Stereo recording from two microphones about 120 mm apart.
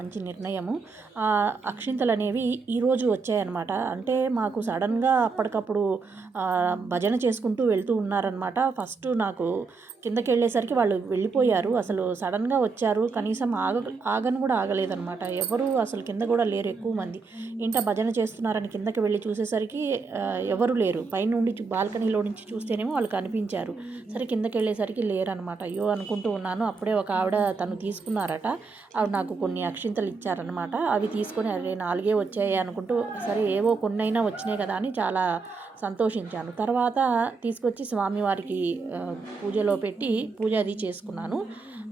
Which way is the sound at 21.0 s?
20° right (ahead or behind).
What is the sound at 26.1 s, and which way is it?
Speech, 5° left (ahead or behind).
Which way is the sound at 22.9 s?
15° right (ahead or behind).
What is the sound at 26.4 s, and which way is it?
A woman's voice, 10° right (ahead or behind).